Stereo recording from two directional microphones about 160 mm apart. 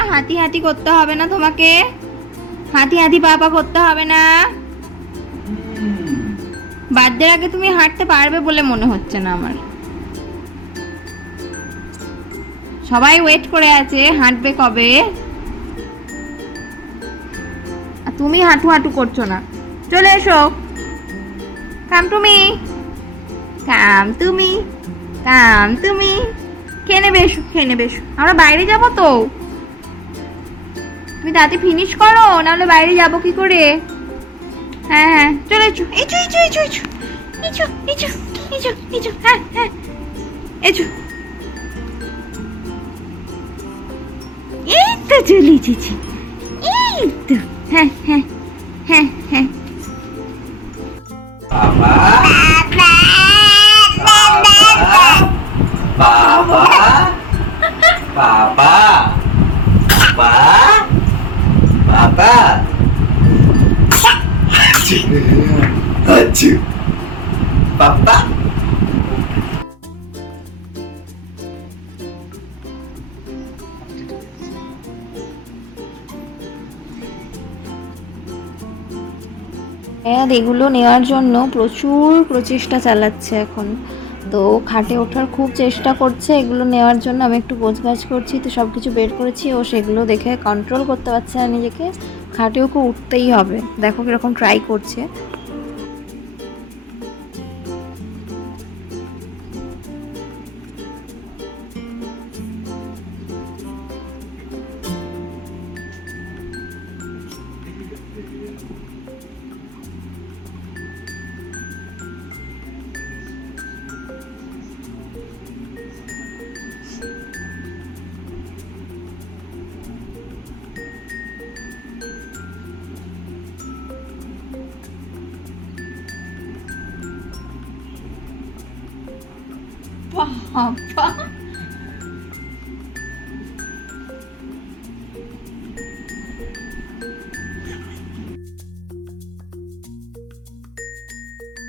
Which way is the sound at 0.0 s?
30° right (ahead or behind).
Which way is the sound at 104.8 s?
10° left (ahead or behind).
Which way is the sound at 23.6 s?
10° right (ahead or behind).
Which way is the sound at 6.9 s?
40° right (ahead or behind).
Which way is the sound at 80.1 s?
35° left (ahead or behind).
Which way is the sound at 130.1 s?
40° left (ahead or behind).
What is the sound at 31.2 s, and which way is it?
A woman's voice, 10° right (ahead or behind).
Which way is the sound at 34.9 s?
10° right (ahead or behind).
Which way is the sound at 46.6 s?
10° left (ahead or behind).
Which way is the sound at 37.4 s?
10° left (ahead or behind).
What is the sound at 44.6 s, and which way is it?
Speech, 10° left (ahead or behind).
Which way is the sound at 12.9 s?
30° right (ahead or behind).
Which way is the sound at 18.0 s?
20° right (ahead or behind).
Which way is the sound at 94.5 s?
40° left (ahead or behind).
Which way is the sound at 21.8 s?
10° right (ahead or behind).